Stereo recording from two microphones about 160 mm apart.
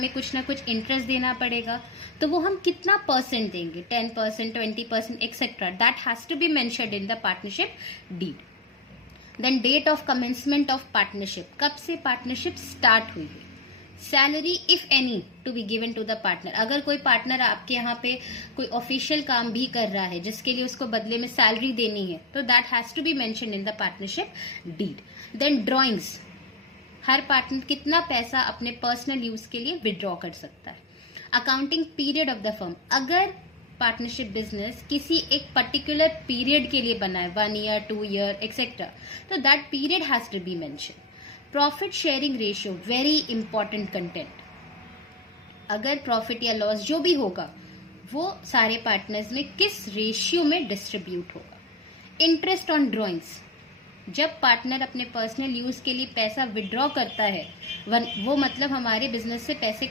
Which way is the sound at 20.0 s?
45° left (ahead or behind).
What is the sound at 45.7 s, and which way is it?
A woman's voice, 35° left (ahead or behind).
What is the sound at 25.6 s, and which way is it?
A woman's voice, 35° left (ahead or behind).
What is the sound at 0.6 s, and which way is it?
A woman's voice, 35° left (ahead or behind).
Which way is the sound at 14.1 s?
35° left (ahead or behind).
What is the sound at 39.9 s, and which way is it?
A woman's voice, 40° left (ahead or behind).